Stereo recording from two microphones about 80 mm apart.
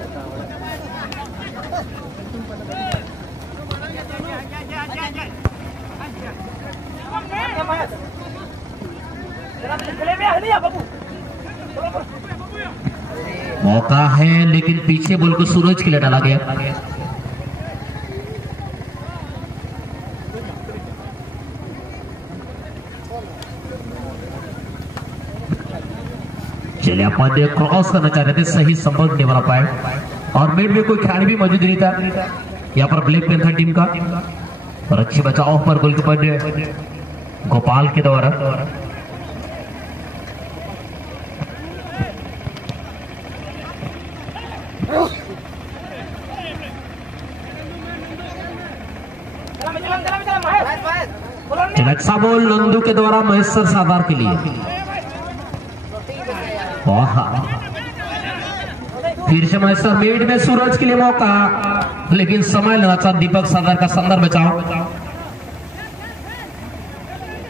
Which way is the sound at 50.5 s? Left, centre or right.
Right.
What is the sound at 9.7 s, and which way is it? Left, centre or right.
Vehicle, centre.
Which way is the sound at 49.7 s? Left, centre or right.
Right.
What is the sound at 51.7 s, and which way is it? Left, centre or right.
A man's voice, right.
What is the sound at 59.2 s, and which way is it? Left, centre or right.
A man's voice, right.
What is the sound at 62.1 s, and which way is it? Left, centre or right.
A man's voice, right.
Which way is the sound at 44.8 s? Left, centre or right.
Centre.